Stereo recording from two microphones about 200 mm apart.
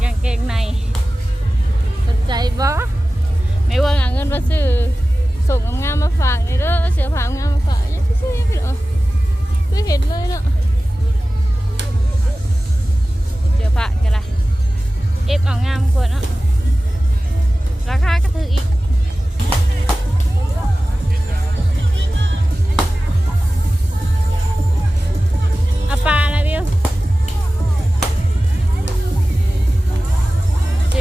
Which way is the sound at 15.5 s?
Centre (ahead or behind).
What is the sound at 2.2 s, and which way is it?
Music, 20° right (ahead or behind).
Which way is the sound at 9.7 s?
20° left (ahead or behind).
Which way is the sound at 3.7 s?
Centre (ahead or behind).